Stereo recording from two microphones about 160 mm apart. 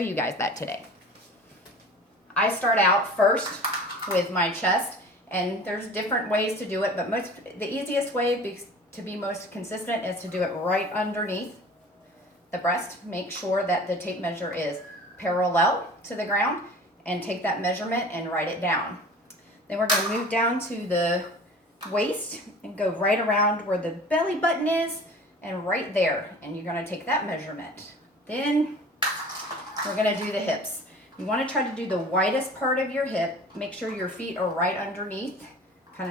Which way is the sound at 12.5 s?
15° left (ahead or behind).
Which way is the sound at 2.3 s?
10° left (ahead or behind).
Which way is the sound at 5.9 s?
15° left (ahead or behind).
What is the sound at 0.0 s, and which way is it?
A woman's voice, 15° left (ahead or behind).